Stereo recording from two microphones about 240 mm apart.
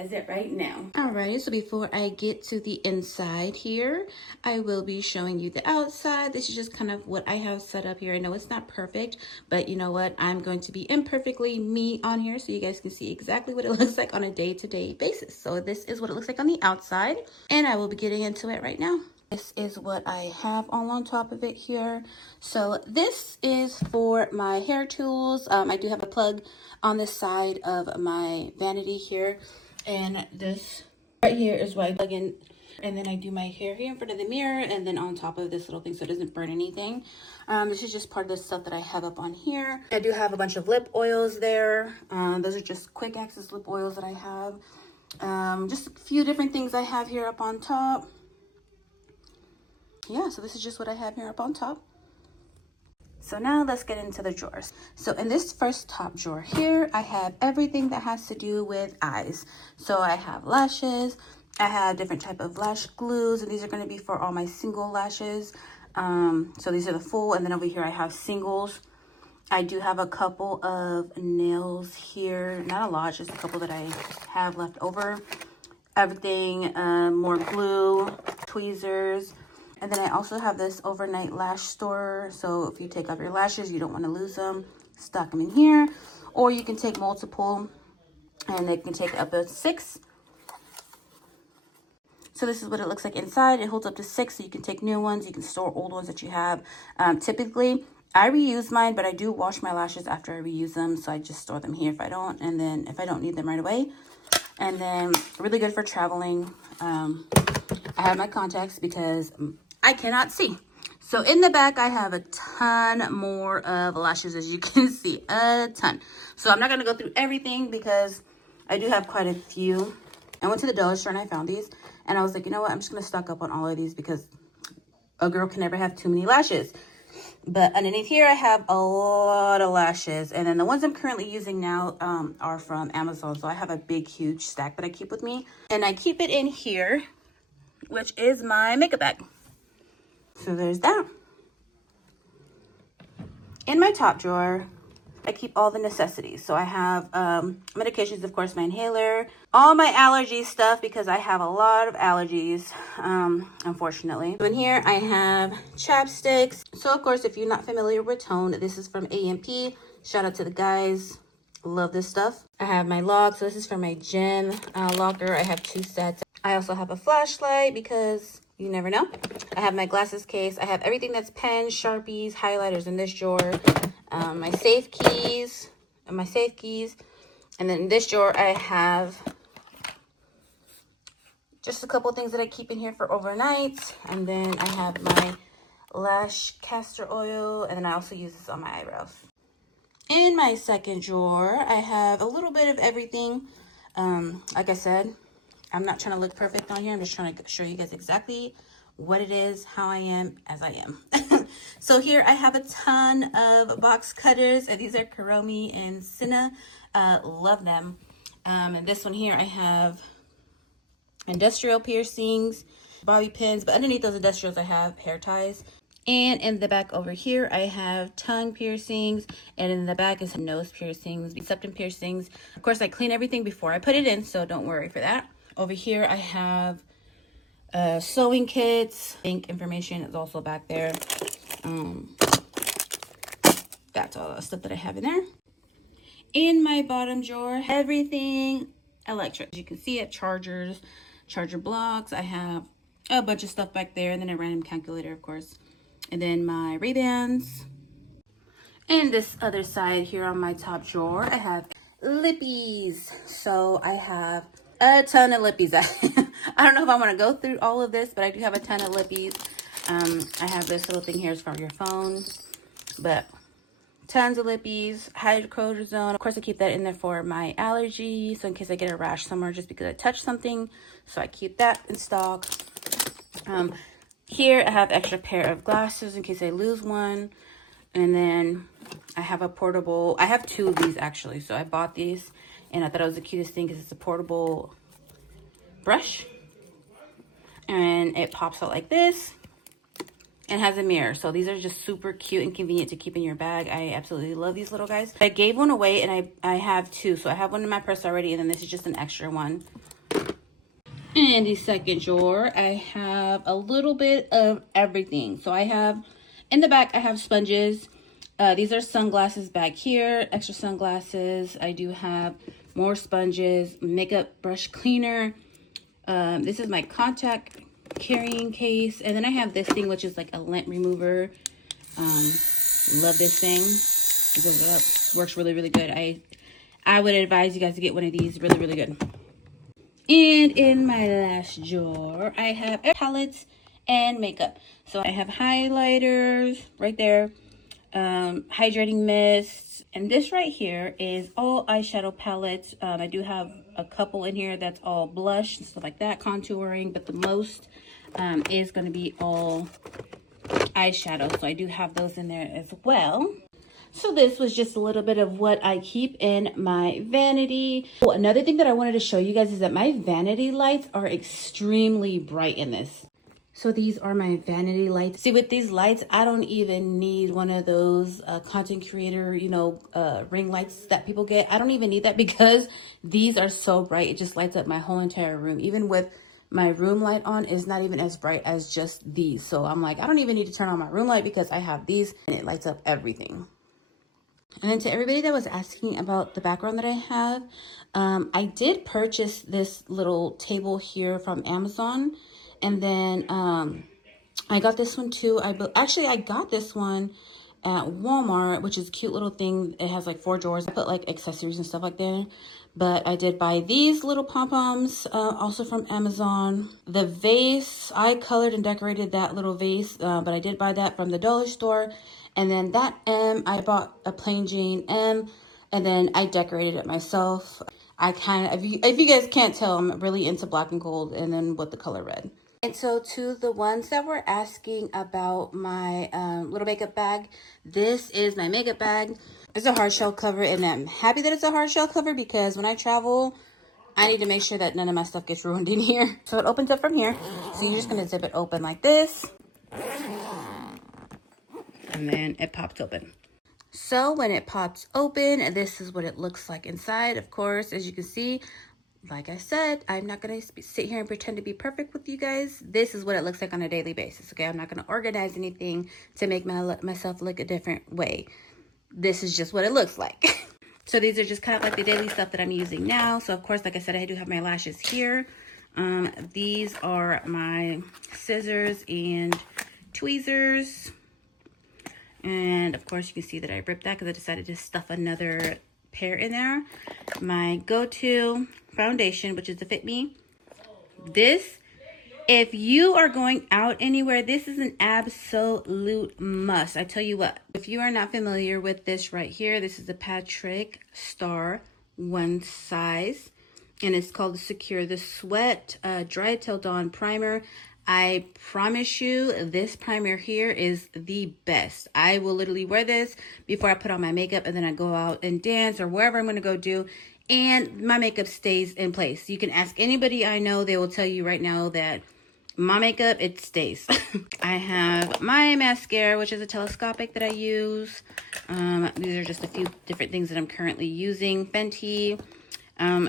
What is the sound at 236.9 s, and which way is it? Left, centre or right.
Speech, centre.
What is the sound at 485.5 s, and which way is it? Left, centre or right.
Speech, left.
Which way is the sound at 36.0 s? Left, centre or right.
Centre.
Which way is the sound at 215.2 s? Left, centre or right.
Left.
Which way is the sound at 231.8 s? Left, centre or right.
Centre.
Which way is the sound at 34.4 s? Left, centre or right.
Centre.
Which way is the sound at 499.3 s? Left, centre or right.
Centre.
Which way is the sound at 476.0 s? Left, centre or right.
Centre.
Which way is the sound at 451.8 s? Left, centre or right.
Centre.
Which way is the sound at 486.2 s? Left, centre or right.
Centre.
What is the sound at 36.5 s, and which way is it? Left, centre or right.
A woman's voice, centre.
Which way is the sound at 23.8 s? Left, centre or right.
Centre.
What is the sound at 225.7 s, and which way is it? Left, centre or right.
Speech, left.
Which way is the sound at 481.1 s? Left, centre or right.
Centre.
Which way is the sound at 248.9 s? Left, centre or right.
Centre.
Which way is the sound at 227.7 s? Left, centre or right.
Centre.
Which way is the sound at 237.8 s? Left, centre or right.
Centre.